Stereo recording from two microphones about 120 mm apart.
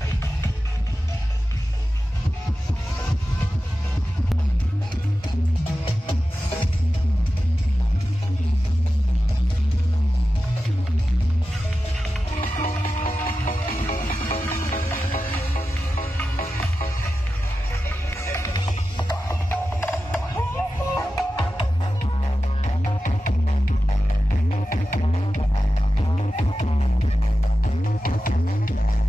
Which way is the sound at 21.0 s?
30° left (ahead or behind).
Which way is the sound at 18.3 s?
25° left (ahead or behind).